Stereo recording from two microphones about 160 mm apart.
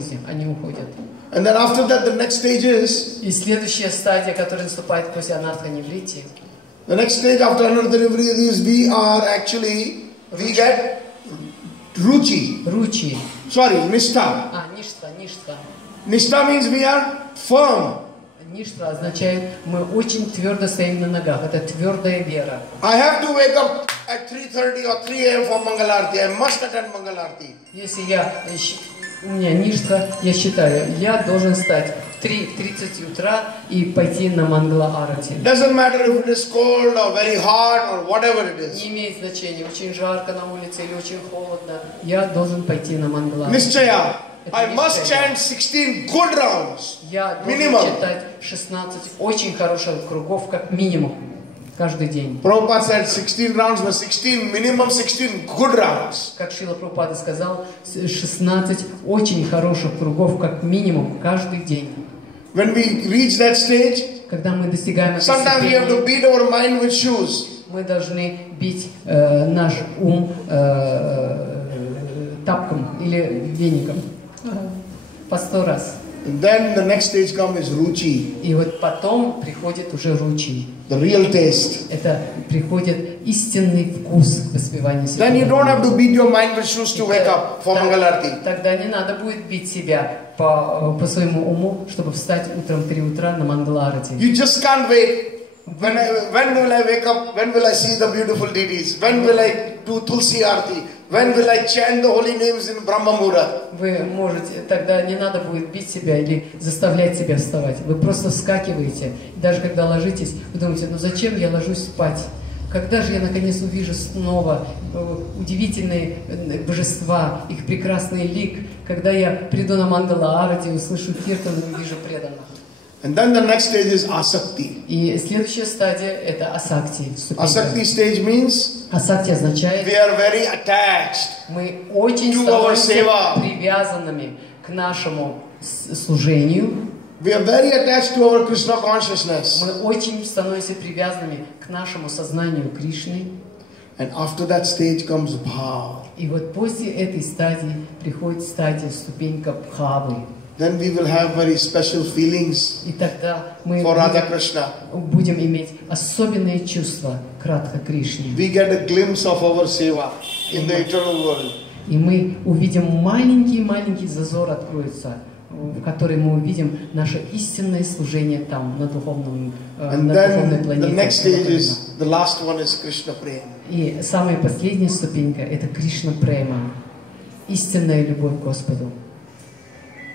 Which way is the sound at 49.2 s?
30° left (ahead or behind).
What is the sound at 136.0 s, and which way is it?
A man's voice, 30° left (ahead or behind).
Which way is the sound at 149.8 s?
40° left (ahead or behind).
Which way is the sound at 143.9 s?
30° left (ahead or behind).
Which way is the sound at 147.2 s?
30° left (ahead or behind).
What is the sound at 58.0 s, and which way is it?
A man's voice, 30° left (ahead or behind).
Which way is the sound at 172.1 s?
30° left (ahead or behind).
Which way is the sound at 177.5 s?
30° left (ahead or behind).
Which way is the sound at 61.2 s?
30° left (ahead or behind).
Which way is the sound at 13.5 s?
30° left (ahead or behind).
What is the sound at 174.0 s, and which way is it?
Speech, 30° left (ahead or behind).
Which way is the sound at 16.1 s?
30° left (ahead or behind).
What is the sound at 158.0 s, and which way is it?
A man's voice, 30° left (ahead or behind).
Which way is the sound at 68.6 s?
30° left (ahead or behind).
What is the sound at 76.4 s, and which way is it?
A woman's voice, 30° left (ahead or behind).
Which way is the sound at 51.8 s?
30° left (ahead or behind).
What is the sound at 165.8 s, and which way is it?
Speech, 30° left (ahead or behind).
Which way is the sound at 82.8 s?
30° left (ahead or behind).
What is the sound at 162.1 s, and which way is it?
Speech, 30° left (ahead or behind).